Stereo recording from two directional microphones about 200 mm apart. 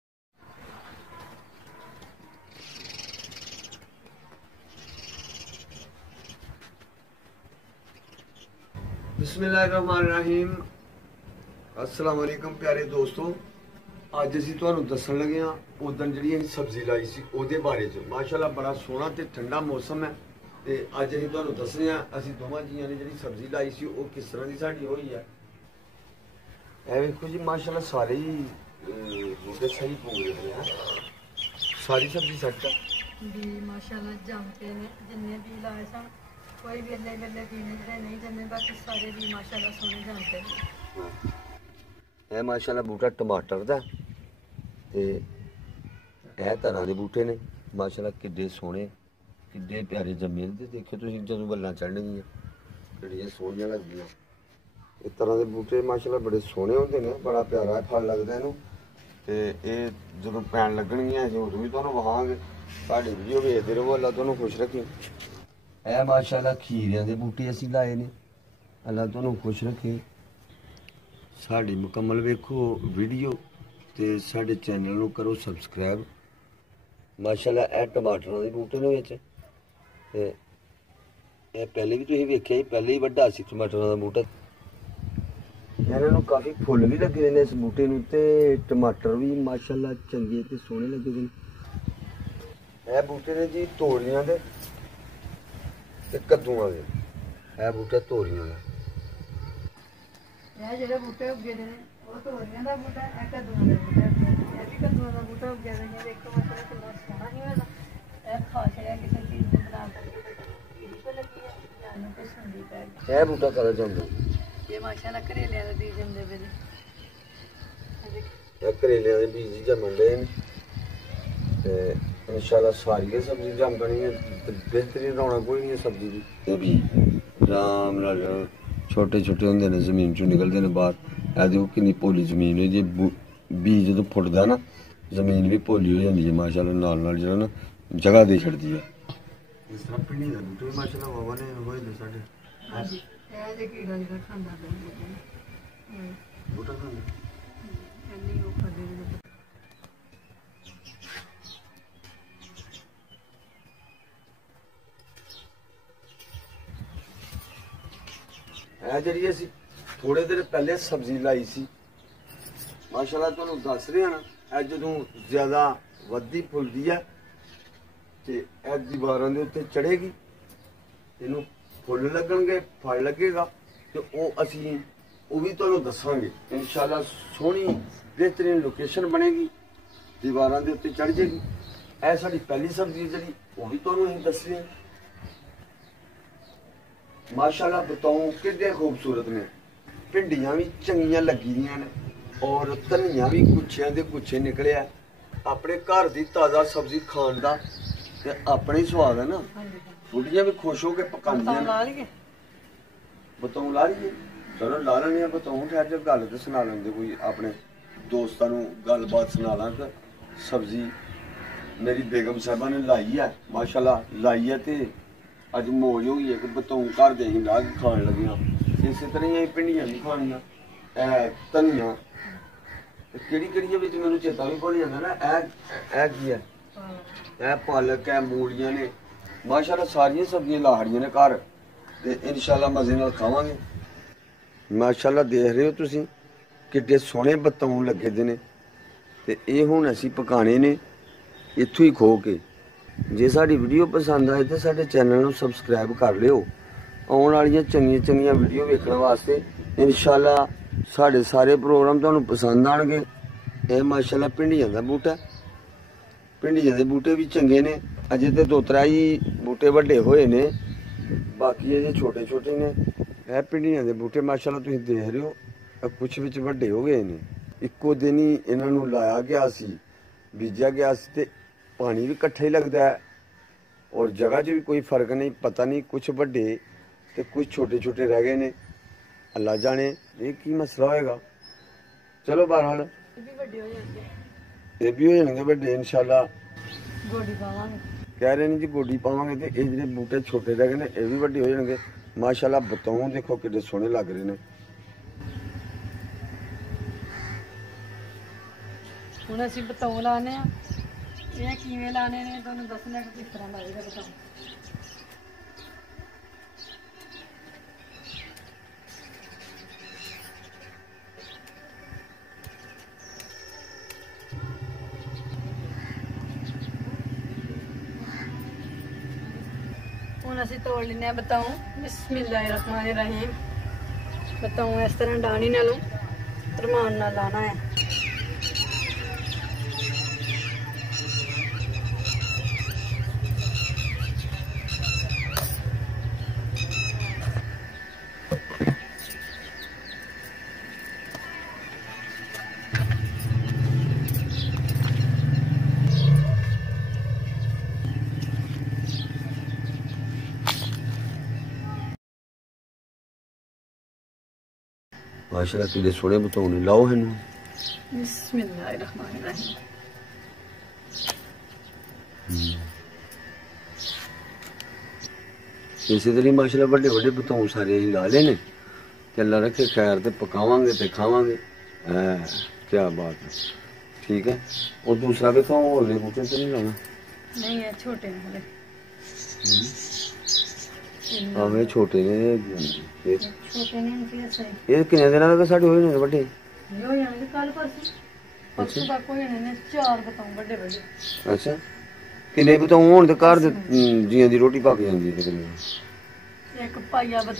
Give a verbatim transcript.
बिस्मिल्लाहिर्रहमानिर्रहीम। अस्सलाम वालेकुम प्यारे दोस्तों, अज असीं तुहानूं दस्सण लगे हां उदन जिहड़ी असीं सब्जी लाई सी उहदे बारे च। माशाअल्लाह बड़ा सोहना ते ठंडा मौसम है ते अज असीं तुहानूं दस्सने आं असीं दोवां जियां ने जिहड़ी सब्जी लाई सी ओह किस तरह दी साडी होई है। ए वेखो जी माशाअल्लाह सारे ही बूटे सही पुग रहे हैं, सारी सब्जी सट है जी माशाअल्लाह जमते ने। जिन्ने भी लाए सन कोई भी अल्ले गल्ले पीने दे नहीं जन्ने, बाकी सारे भी माशाअल्लाह सोने जानते हैं। ए माशाअल्लाह बूटा टमाटर दा ते ए तरह दे बूटे ने माशाअल्लाह, किड्डे सोने किड्डे प्यारे जम्मे ने। देखो तुसीं जदों बल्लां चढ़नगियां किड्डियां सोहणियां लगदियां। इस तरह के बूटे माशाअल्लाह बड़े सोहने होंदे ने, बड़ा प्यारा फल लगदा इहनूं ते एह जदों पैण लगणगियां उदों भी तुहानूं वहांगे। साडी वीडियो वेखदे रहो, अल्लाह तुहानूं खुश रखे। ए माशाअल्लाह खीरियां दे बूटे असीं लाए ने, अल्लाह तुहानूं खुश रखे। साडी मुकम्मल वेखो वीडियो ते साडे चैनल नूं करो सबसक्राइब। माशाअल्लाह ए टमाटरां दे बूटे ने विच ते ए पहले भी तुसीं वेखिआ ही, पहले ही वड्डा सी टमाटरां दा बूटा। इन्हां नूं काफ़ी फुੱਲ भी लगे ने इस बूटे नूं ते टमाटर भी माशाअल्लाह चंगे ते सोहणे लगे ने। ए बूटे ने जी तोरियां दे ते कद्दूआं दे। ए बूटा तोरियां दा, ਇਹ ਜਿਹੜੇ ਬੂਟੇ ਉੱਗੇ ਨੇ ਉਹ ਤੋਰੀਆਂ ਦਾ ਬੂਟਾ, ਇਹ ਕੱਦੂਆਂ ਦਾ ਬੂਟਾ। ਇਹ ਵੀ ਕੱਦੂਆਂ ਦਾ ਬੂਟਾ ਉੱਗਿਆ ਹੋਇਆ ਹੈ। ਦੇਖੋ ਮਤਲਬ ਕਿੰਨਾ ਸੋਹਣਾ ਨਹੀਂ ਹੋਇਆ। ਇਹ ਖਾ ਛੜਿਆ ਕਿਸੇ ਚੀਜ਼ ਨੂੰ ਬਣਾ ਕੇ ਕੀੜੀ ਤੇ ਲੱਗੀ ਹੈ ਜਾਂ ਨੂੰ ਕੁਛ ਹੁੰਦੀ ਪੈ। ਇਹ ਬੂਟਾ ਕਦਾ ਜਾਂਦਾ ਇਹ ਮਾਸ਼ਾਅੱਲਾ ਕਰੇਲਿਆਂ ਦੇ ਬੀਜ ਹੁੰਦੇ ਪਏ ਨੇ। ਇਹ ਕਰੇਲਿਆਂ ਦੇ ਬੀਜ ਜੰਮਣ ਦੇ ਨੇ ਤੇ इंशाअल्लाह सारी सब्जी जम बनी है। बेहतरीन रौनक कोई नहीं है सब्जी की भी। आराम नाल छोटे छोटे होंदे ने, जमीन चों निकलते हैं बाहर। ए देखो कितनी भोली जमीन है जी, बीज जो फुटदा ना जमीन भी भोली हो जाती है माशाअल्लाह, नाल नाल जो ना जगह दे छड़दी है। इस तरह भिंडी दे बूटे भी माशाअल्लाह वावा ने होए दे साडे। हां जी ए जे कीड़ा जेड़ा खांदा पे बूटा खांदा एनी ओ खादे ने। जी असी थोड़े देर पहले सब्जी लाई सी माशाअल्लाह, तुहानूं दस रहे हैं ना। जदों ज्यादा वधदी फुलदी है ते ए दीवारां दे उत्ते चढ़ेगी, इहनूं फुल लगणगे, फल लगेगा ते ओह असी ओह भी तुहानूं दस्सांगे इंशाअल्लाह। सोहनी बेहतरीन लोकेशन बनेगी, दीवारां दे उत्ते चढ़ जाएगी। ए साडी पहली सब्जी जिहड़ी ओह भी तुहानूं असीं दस रहे हैं माशाअल्लाह। बताऊं कितने खूबसूरत ने, भिंडियां भी चंगियां लगी दियां ने और धनिया भी गुच्छियां दे गुच्छे निकले। अपने घर की ताज़ा सब्जी खाण दा ते अपना ही स्वाद है ना। बुढ़ियां भी खुश हो के पकांदियां ने। ਬਤਾਉ ਲਾ ਲਈਏ, ਚਲੋ ਲਾ ਲੈਣੇ ਆ ਬਤਾਉ। ਠਹਿਰ ਜਾ ਗੱਲ ਤੇ ਸੁਣਾ ਲੈਂਦੇ, ਕੋਈ ਆਪਣੇ ਦੋਸਤਾਂ ਨੂੰ ਗੱਲਬਾत ਸੁਣਾ ਲਾਂ। ਕਿ ਸਬਜ਼ੀ मेरी बेगम साहबा ने लाई है, माशाल्लाह लाई है, तो अज मौज हो गई है कि बतौं घर दे ही ला के खान लगे। इस तरह ही भिंडियां भी खानियां, धनिया केड़ी केड़ी विच मैनूं चेता भी भुल जांदा ना। ऐ की है, ऐ पालक है, मूलियां ने, माशाल्लाह सारियां सब्जियां ला छड़ियां ने घर, ते इंशाल्लाह मज़े नाल खावांगे। माशाल्लाह देख रहे हो तुसीं किड्डे सोहणे बतौं लगे दे ने, ते इह हुण असीं पकाने ने इत्थों ही खो के। जे साडी वीडियो पसंद आए तो साडे चैनल नूं सबसक्राइब कर लिओ। आउण वालियां चंगियां चंगियां वीडियो वेखण वास्ते इंशाल्लाह साडे सारे प्रोग्राम तुहानूं पसंद आउणगे। इह माशाल्लाह भिंडियां दा बूटा, भिंडियां दे बूटे भी चंगे ने। अजे ते दो त्रै ही बूटे वड्डे होए ने, बाकी अजे छोटे छोटे ने। इह भिंडियां दे बूटे माशाल्लाह तुसीं देख रहे हो कुछ विच वड्डे हो गए ने। इक्को दिन ही इन्हां नूं लाया गया सी, बीजा गया सी, ते पानी भी इकट्ठा ही लगता है और जगह च भी कोई फर्क नहीं। पता नहीं कुछ बड़े तो कुछ छोटे छोटे रह गए ने, अल्लाह जाने ये की मसला होएगा। चलो बहरहाल ये भी हो जाएंगे बड़े इंशाल्लाह। कह रहे हैं जी गोडी पावांगे तो ये जो बूटे छोटे रह गए ये भी बड़े हो जाएंगे। माशाल्लाह बतौं देखो कितने सोहने लग रहे हैं। हुण असीं बतौं लाने आ, ये किवें लाने ने तुहानूं दसना कि किस तरह लगेगा बतौं। हुण असीं तोड़ लैने बतौं। बिस्मिल्लाहिर्रहमानिर्रहीम। बतौं इस तरह डाणी नालों रमान नाल लाना है। माशाल्लाह कितने सोहने बतौं ने। लाओ है बिस्मिल्लाहिर्रहमानिर्रहीम। इसी तरह माशाल्लाह बड़े बड़े बतौं सारे ही ला लेने। अल्लाह रखे खैर ते पकावांगे ते खावांगे। क्या बात है, ठीक है। और दूसरा बतौं होले बूटे तो नहीं लाना? नहीं है, छोटे हैं हमें, छोटे ने। ये कितने दिन तक साढ़े हो जाने बड़े? हो जाने कल परसों परसों तक हो जाने ने। चार बतौं बड़े बड़े। अच्छा किन्ने बतौं होण ते घर दे जियां दी रोटी पक जांदी है? एक पाइया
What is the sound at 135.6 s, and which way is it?
A man's voice, 40° left (ahead or behind).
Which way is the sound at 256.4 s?
Centre (ahead or behind).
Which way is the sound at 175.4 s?
10° right (ahead or behind).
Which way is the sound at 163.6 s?
10° right (ahead or behind).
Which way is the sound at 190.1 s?
Centre (ahead or behind).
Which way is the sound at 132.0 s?
45° left (ahead or behind).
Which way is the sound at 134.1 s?
30° left (ahead or behind).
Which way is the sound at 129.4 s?
30° left (ahead or behind).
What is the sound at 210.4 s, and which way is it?
Speech, centre (ahead or behind).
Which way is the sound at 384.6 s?
10° left (ahead or behind).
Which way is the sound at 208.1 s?
Centre (ahead or behind).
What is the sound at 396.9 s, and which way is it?
A man's voice, 5° left (ahead or behind).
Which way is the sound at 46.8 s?
15° left (ahead or behind).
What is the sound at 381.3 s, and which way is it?
A man's voice, centre (ahead or behind).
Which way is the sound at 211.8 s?
Centre (ahead or behind).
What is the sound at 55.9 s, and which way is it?
Speech, 10° left (ahead or behind).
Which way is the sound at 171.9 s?
10° right (ahead or behind).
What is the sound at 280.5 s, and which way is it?
Speech, 15° left (ahead or behind).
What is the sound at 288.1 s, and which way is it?
A man's voice, 10° right (ahead or behind).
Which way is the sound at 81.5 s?
30° left (ahead or behind).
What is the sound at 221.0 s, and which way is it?
A man's voice, 5° left (ahead or behind).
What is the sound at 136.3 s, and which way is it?
A man's voice, 25° left (ahead or behind).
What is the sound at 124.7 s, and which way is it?
Speech, 5° left (ahead or behind).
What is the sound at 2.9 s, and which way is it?
Frog, 45° left (ahead or behind).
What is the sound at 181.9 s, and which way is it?
Speech, 10° right (ahead or behind).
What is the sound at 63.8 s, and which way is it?
A man's voice, 20° left (ahead or behind).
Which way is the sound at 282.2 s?
5° left (ahead or behind).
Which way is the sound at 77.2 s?
35° left (ahead or behind).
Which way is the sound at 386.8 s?
10° right (ahead or behind).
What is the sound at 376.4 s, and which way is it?
A man's voice, 5° left (ahead or behind).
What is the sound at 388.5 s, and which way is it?
A man's voice, centre (ahead or behind).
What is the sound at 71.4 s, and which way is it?
A man's voice, 40° left (ahead or behind).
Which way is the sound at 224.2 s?
Centre (ahead or behind).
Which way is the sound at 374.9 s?
10° left (ahead or behind).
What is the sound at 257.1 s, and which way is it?
A man's voice, centre (ahead or behind).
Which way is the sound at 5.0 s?
45° left (ahead or behind).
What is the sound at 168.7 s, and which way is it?
A man's voice, 5° right (ahead or behind).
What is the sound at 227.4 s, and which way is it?
A man's voice, 5° right (ahead or behind).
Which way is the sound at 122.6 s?
5° left (ahead or behind).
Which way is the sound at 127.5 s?
30° left (ahead or behind).